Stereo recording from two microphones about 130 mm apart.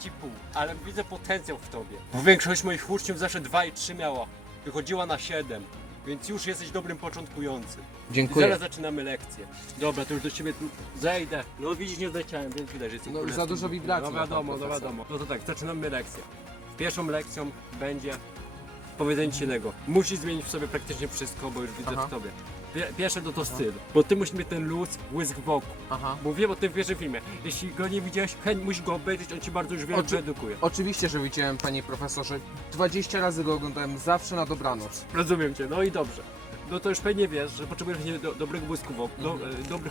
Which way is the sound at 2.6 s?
20° right (ahead or behind).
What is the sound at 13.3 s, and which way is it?
Speech, 40° left (ahead or behind).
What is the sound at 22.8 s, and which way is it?
Speech, 15° right (ahead or behind).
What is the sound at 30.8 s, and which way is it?
Speech, 20° left (ahead or behind).